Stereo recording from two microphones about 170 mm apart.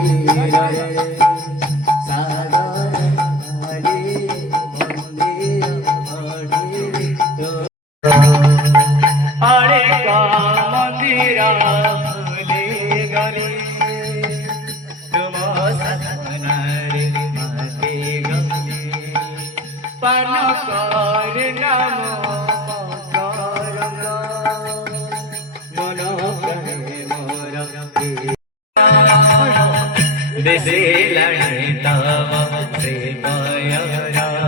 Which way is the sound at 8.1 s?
20° right (ahead or behind).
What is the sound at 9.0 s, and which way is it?
Music, 30° right (ahead or behind).